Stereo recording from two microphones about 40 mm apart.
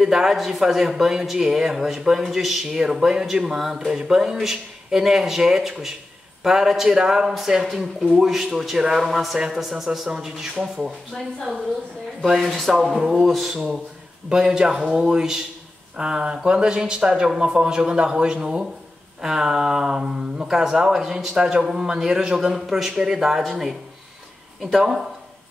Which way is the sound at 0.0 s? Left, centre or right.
Centre.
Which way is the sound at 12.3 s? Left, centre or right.
Centre.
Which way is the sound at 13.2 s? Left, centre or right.
Centre.